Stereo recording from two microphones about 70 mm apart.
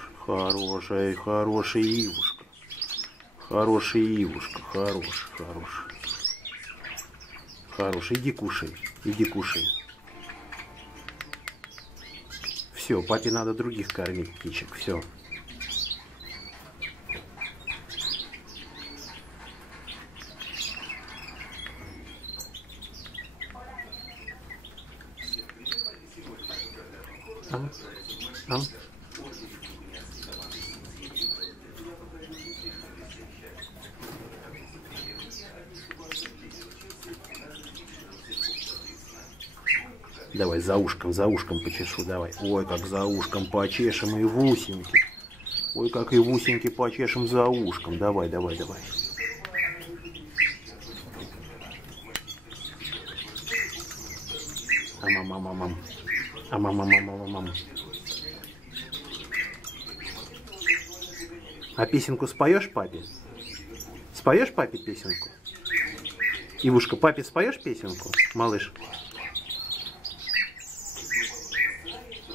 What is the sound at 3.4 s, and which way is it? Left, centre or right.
Speech, centre.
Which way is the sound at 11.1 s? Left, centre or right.
Centre.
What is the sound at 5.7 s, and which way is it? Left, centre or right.
Speech, centre.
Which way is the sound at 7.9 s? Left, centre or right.
Centre.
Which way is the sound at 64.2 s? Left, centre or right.
Centre.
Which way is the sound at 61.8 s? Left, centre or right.
Centre.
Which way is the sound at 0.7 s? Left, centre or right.
Centre.